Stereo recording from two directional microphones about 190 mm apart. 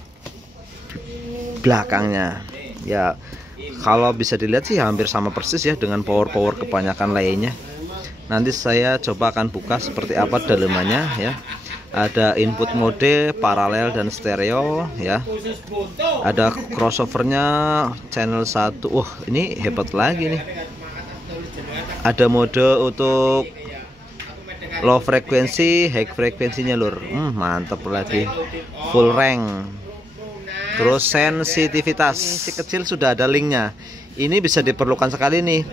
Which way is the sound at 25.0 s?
10° right (ahead or behind).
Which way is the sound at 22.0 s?
10° right (ahead or behind).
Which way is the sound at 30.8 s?
10° right (ahead or behind).